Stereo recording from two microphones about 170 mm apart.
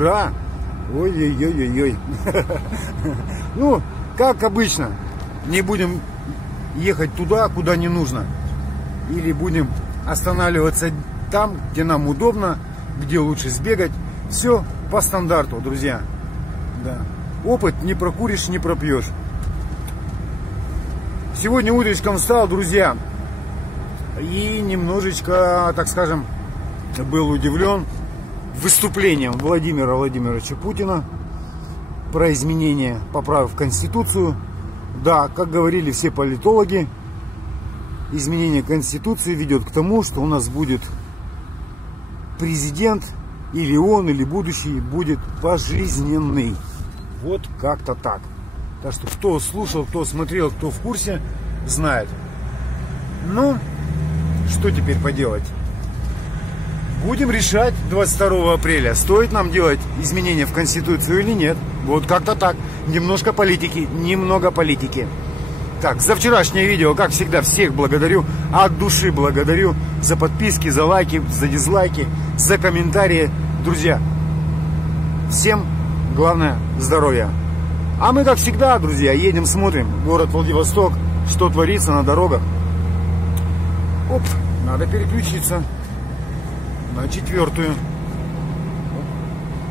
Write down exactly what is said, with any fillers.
Да? Ой-ой-ой-ой-ой. Ну, как обычно, не будем ехать туда, куда не нужно. Или будем останавливаться там, где нам удобно, где лучше сбегать. Все по стандарту, друзья. Да. Опыт не прокуришь, не пропьешь. Сегодня утречком встал, друзья, и немножечко, так скажем, был удивлен выступлением Владимира Владимировича Путина про изменения, поправив Конституцию. Да, как говорили все политологи, изменение Конституции ведет к тому, что у нас будет президент, или он, или будущий, будет пожизненный. Вот как-то так. Так что кто слушал, кто смотрел, кто в курсе, знает. Ну, что теперь поделать? Будем решать двадцать второго апреля, стоит нам делать изменения в Конституцию или нет. Вот как-то так. Немножко политики, немного политики. Так, за вчерашнее видео, как всегда, всех благодарю. От души благодарю за подписки, за лайки, за дизлайки, за комментарии. Друзья, всем главное здоровья. А мы, как всегда, друзья, едем, смотрим город Владивосток, что творится на дорогах. Оп, надо переключиться на четвертую.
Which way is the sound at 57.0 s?
Centre (ahead or behind).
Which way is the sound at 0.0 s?
15° right (ahead or behind).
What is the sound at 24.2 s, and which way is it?
Speech, 15° left (ahead or behind).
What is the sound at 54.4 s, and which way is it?
Speech, 10° left (ahead or behind).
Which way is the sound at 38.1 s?
20° right (ahead or behind).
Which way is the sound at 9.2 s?
10° left (ahead or behind).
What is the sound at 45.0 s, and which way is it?
Speech, 20° right (ahead or behind).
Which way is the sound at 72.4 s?
10° right (ahead or behind).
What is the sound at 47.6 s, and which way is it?
Speech, 20° right (ahead or behind).